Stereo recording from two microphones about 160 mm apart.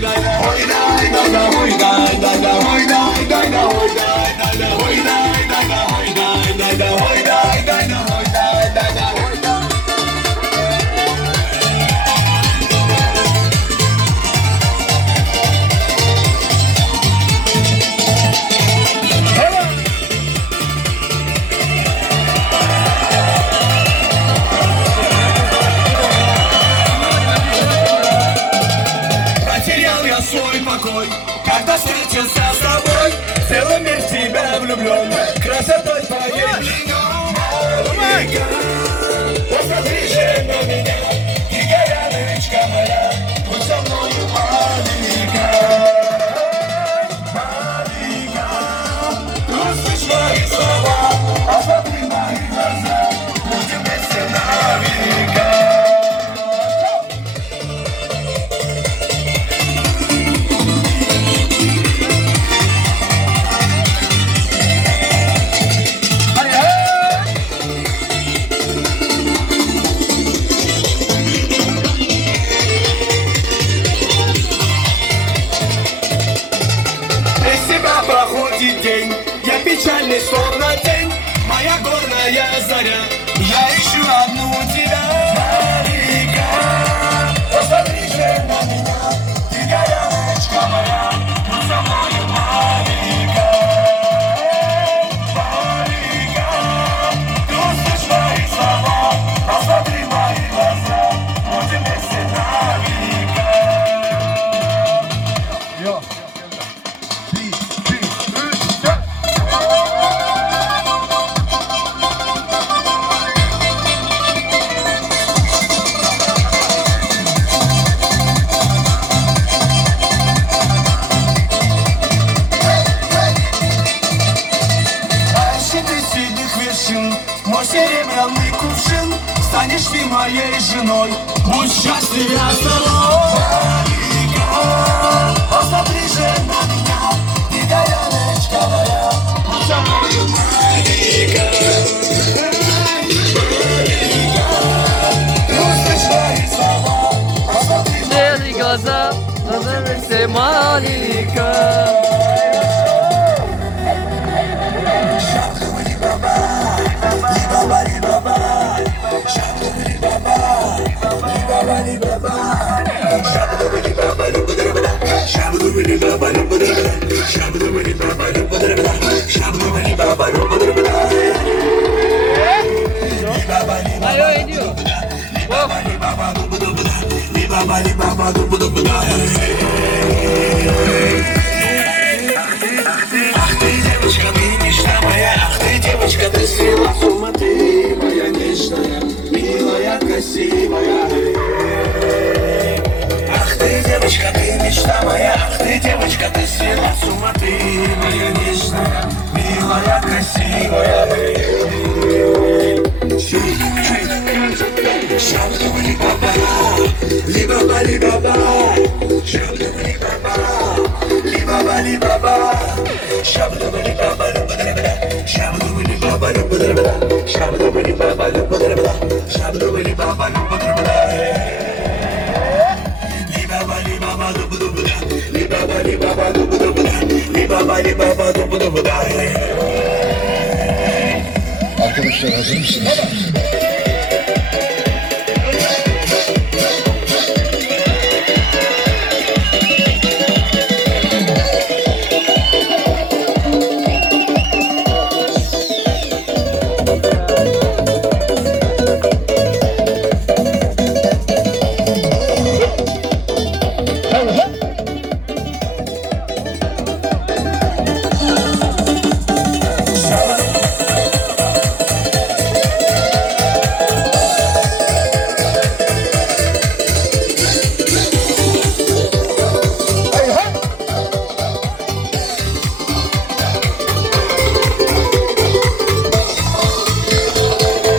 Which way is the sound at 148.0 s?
5° right (ahead or behind).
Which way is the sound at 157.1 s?
25° right (ahead or behind).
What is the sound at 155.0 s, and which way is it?
Music, 20° right (ahead or behind).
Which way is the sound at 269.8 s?
20° right (ahead or behind).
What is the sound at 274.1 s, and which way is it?
Music, 15° right (ahead or behind).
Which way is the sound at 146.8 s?
30° right (ahead or behind).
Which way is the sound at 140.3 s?
85° right.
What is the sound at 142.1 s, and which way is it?
Music, 90° right.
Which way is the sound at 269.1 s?
45° right (ahead or behind).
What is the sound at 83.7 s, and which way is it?
Music, 20° right (ahead or behind).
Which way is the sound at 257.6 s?
15° right (ahead or behind).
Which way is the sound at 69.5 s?
35° left (ahead or behind).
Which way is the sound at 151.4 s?
10° right (ahead or behind).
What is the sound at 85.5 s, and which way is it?
Music, 10° right (ahead or behind).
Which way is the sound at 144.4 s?
20° right (ahead or behind).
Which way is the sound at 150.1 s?
30° right (ahead or behind).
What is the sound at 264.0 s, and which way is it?
Music, 25° right (ahead or behind).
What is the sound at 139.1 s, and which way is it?
Music, 5° right (ahead or behind).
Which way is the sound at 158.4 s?
40° right (ahead or behind).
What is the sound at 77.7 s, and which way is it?
Music, 10° right (ahead or behind).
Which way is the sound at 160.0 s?
50° right (ahead or behind).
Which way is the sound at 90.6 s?
15° left (ahead or behind).